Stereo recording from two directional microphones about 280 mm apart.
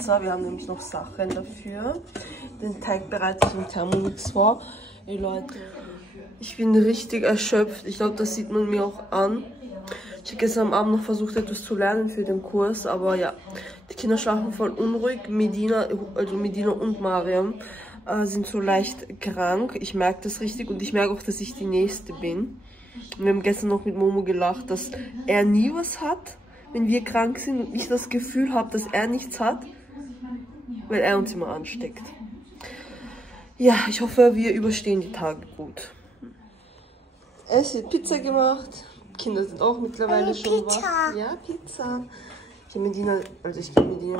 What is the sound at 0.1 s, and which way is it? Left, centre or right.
A woman's voice, centre.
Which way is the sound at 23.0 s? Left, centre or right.
Centre.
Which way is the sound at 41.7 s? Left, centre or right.
Centre.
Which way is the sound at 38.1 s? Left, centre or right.
Left.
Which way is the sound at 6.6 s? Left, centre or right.
Centre.